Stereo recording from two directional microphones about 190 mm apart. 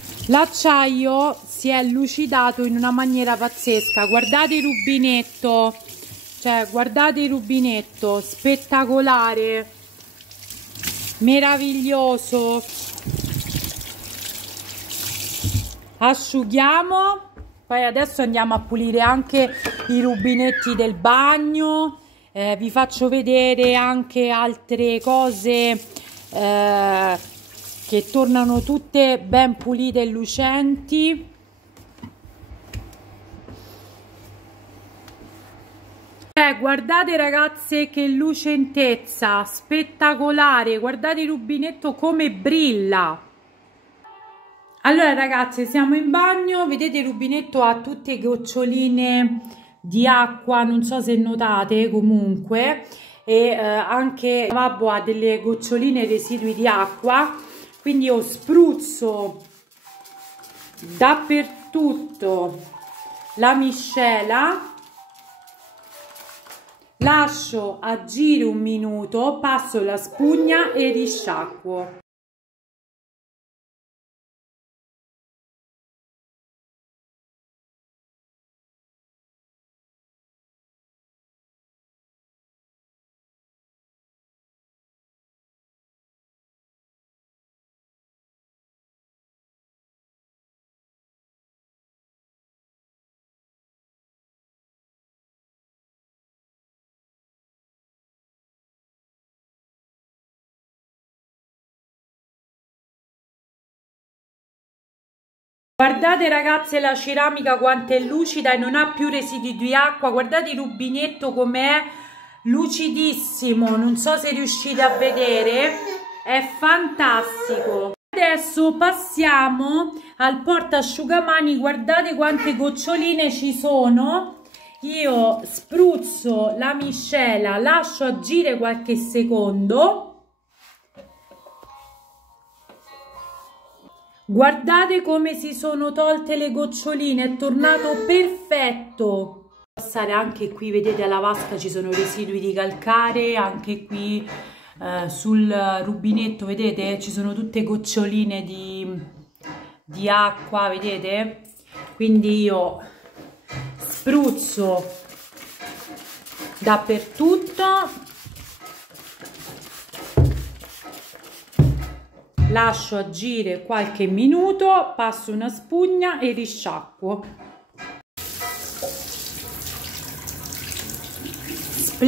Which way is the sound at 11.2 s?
30° right (ahead or behind).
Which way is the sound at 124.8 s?
10° right (ahead or behind).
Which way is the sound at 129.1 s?
20° right (ahead or behind).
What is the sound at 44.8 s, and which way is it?
Speech, centre (ahead or behind).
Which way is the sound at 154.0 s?
5° right (ahead or behind).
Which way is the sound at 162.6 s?
Centre (ahead or behind).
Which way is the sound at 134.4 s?
10° right (ahead or behind).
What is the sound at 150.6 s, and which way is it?
A woman's voice, 5° left (ahead or behind).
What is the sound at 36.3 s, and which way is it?
A woman's voice, 5° right (ahead or behind).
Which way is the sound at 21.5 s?
20° right (ahead or behind).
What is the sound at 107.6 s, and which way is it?
A woman's voice, 5° left (ahead or behind).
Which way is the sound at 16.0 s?
25° right (ahead or behind).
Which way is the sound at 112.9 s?
15° right (ahead or behind).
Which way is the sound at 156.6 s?
5° right (ahead or behind).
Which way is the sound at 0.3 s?
20° right (ahead or behind).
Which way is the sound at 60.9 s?
10° right (ahead or behind).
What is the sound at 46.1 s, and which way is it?
A woman's voice, 20° right (ahead or behind).